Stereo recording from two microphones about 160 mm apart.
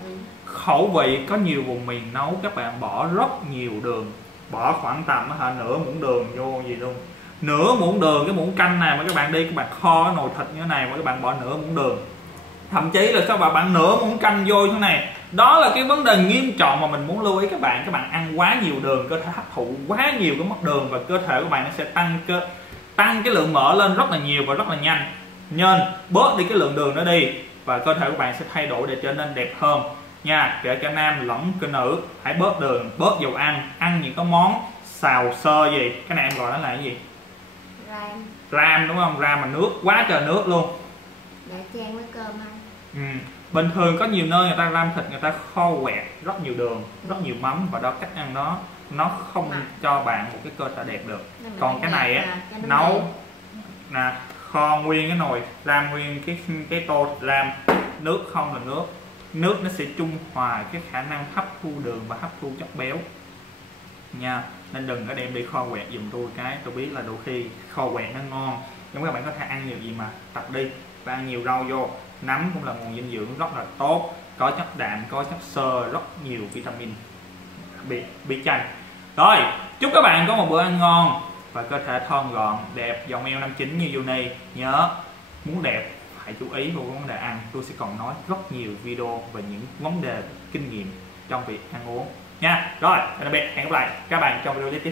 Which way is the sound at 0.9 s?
10° right (ahead or behind).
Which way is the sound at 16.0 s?
10° right (ahead or behind).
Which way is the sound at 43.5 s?
10° right (ahead or behind).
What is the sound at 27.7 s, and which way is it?
A man's voice, 10° right (ahead or behind).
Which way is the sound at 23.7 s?
10° right (ahead or behind).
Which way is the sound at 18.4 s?
15° right (ahead or behind).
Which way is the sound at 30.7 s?
10° right (ahead or behind).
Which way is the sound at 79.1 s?
15° right (ahead or behind).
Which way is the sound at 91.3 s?
10° right (ahead or behind).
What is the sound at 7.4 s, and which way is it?
A man's voice, 10° right (ahead or behind).